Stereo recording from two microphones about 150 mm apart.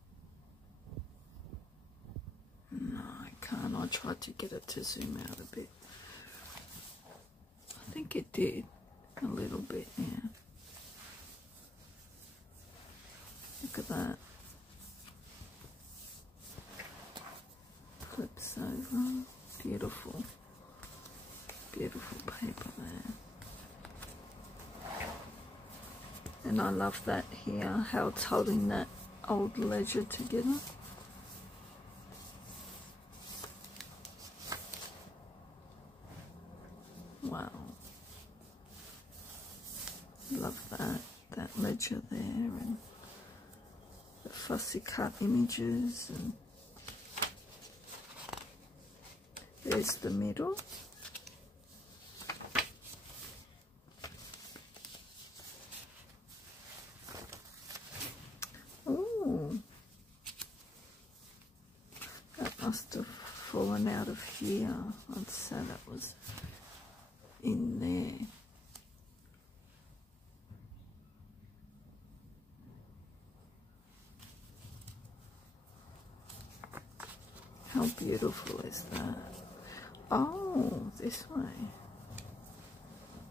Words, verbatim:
No, I can't. I tried to get it to zoom out a bit. I think it did a little bit, yeah. Look at that. Flips over. Beautiful. Beautiful paper there. And I love that here, how it's holding that old ledger together. Wow. Love that, that ledger there, and the fussy cut images, and there's the middle. Oh, that must have fallen out of here. I'd say that was in there. How beautiful is that? Oh, this way.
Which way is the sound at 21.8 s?
15° left (ahead or behind).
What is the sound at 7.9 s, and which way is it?
Speech, 10° left (ahead or behind).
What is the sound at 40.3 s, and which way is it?
Pig, 20° left (ahead or behind).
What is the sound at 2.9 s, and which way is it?
Speech, 15° left (ahead or behind).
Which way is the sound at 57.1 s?
20° right (ahead or behind).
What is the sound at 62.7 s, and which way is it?
Speech, 20° left (ahead or behind).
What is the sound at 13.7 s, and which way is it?
Speech, 15° left (ahead or behind).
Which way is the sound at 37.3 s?
15° left (ahead or behind).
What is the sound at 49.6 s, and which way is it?
Speech, 20° left (ahead or behind).